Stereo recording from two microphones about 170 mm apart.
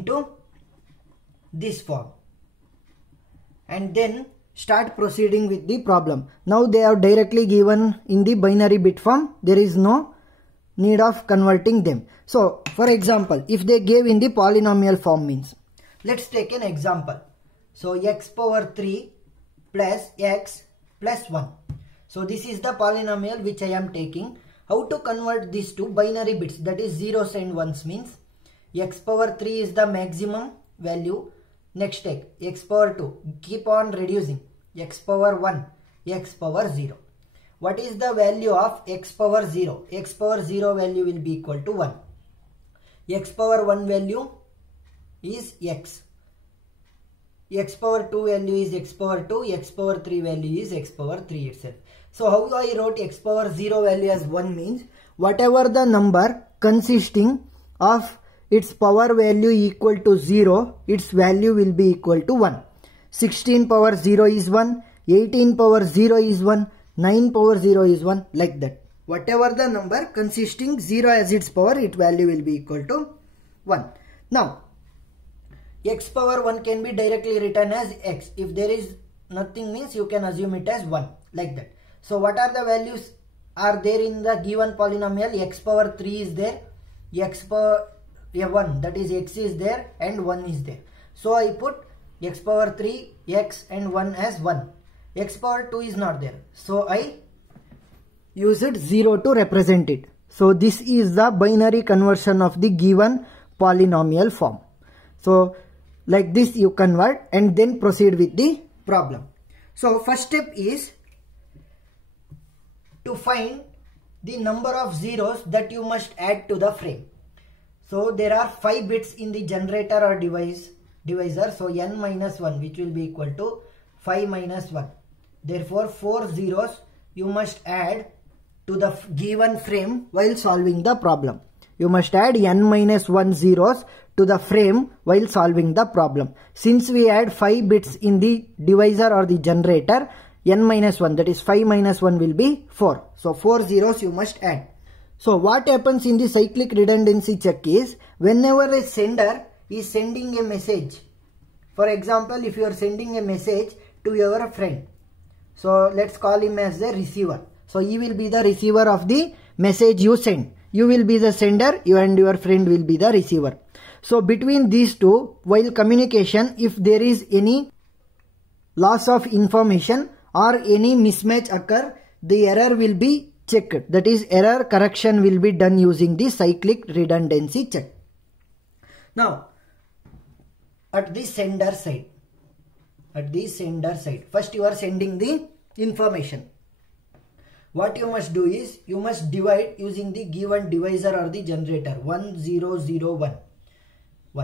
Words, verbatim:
into this form and then start proceeding with the problem. Now they are directly given in the binary bit form. There is no need of converting them. So for example, if they gave in the polynomial form means, let's take an example. So x power three plus x plus one. So this is the polynomial which I am taking. How to convert this to binary bits, that is zeros and ones, means x power three is the maximum value. Next take x power two, keep on reducing, x power one, x power zero. What is the value of x power zero? X power zero value will be equal to one. X power one value is x. X power two value is x power two. X power three value is x power three itself. So how I wrote x power zero value as one means whatever the number consisting of its power value equal to zero, its value will be equal to one. sixteen power zero is one. eighteen power zero is one. nine power zero is one, like that. Whatever the number consisting zero as its power, its value will be equal to one. Now x power one can be directly written as x. If there is nothing means you can assume it as one, like that. So what are the values are there in the given polynomial? X power three is there, x power one, that is x is there and one is there. So I put x power three, x and one as one. X power two is not there, so I use it zero to represent it. So this is the binary conversion of the given polynomial form. So like this you convert and then proceed with the problem. So first step is to find the number of zeros that you must add to the frame. So there are five bits in the generator or device divisor. So n minus one, which will be equal to five minus one. Therefore four zeros you must add to the given frame while solving the problem. You must add n minus one zeros to the frame while solving the problem. Since we add five bits in the divisor or the generator, n minus one, that is five minus one, will be four. So four zeros you must add. So what happens in the cyclic redundancy check is, whenever a sender is sending a message, for example if you are sending a message to your friend, so let's call him as the receiver. So he will be the receiver of the message you send. You will be the sender, you and your friend will be the receiver. So between these two, while communication, if there is any loss of information or any mismatch occur, the error will be checked. That is, error correction will be done using the cyclic redundancy check. Now at the sender side, at the sender side, first you are sending the information. What you must do is, you must divide using the given divisor or the generator. one zero zero one.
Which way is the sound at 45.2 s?
35° left (ahead or behind).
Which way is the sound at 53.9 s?
60° left (ahead or behind).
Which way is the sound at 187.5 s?
50° left (ahead or behind).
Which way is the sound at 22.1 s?
40° left (ahead or behind).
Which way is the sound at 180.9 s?
45° left (ahead or behind).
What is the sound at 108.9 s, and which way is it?
Speech, 55° left (ahead or behind).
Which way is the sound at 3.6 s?
45° left (ahead or behind).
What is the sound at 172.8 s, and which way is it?
Speech, 35° left (ahead or behind).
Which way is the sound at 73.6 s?
60° left (ahead or behind).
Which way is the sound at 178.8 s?
55° left (ahead or behind).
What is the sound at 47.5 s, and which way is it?
Speech, 35° left (ahead or behind).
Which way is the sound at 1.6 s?
45° left (ahead or behind).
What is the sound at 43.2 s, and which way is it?
Speech, 35° left (ahead or behind).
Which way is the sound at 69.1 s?
55° left (ahead or behind).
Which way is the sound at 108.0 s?
20° left (ahead or behind).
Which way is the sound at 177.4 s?
35° left (ahead or behind).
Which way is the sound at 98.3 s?
50° left (ahead or behind).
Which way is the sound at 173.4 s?
10° left (ahead or behind).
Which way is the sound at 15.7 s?
50° left (ahead or behind).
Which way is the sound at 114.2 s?
45° left (ahead or behind).